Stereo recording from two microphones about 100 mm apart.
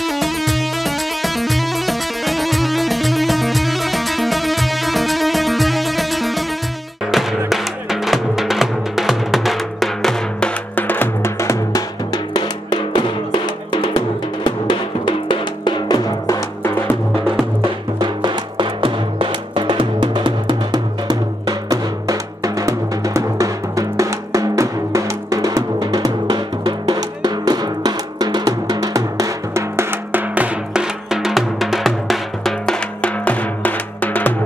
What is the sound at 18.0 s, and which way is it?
Music, 50° right (ahead or behind).